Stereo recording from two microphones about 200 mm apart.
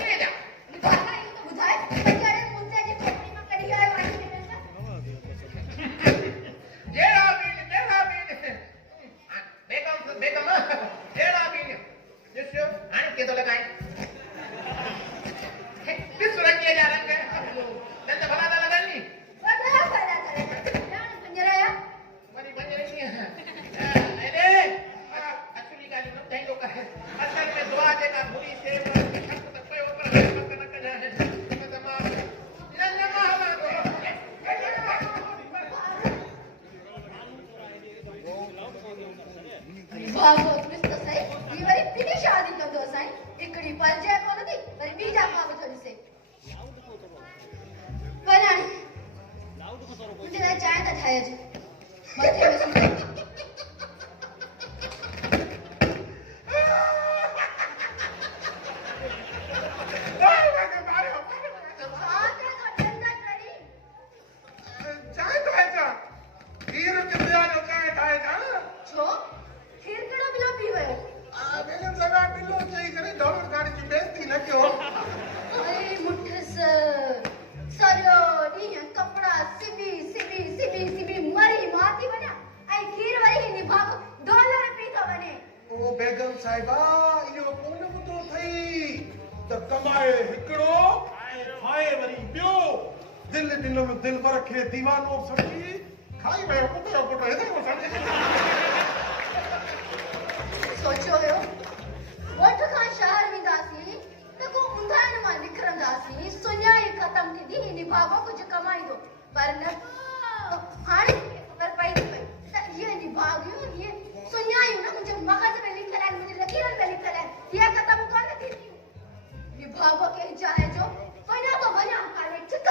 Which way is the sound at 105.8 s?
50° left (ahead or behind).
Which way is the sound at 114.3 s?
50° left (ahead or behind).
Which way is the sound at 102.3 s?
50° left (ahead or behind).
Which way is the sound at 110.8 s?
50° left (ahead or behind).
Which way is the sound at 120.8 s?
50° left (ahead or behind).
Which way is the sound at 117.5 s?
50° left (ahead or behind).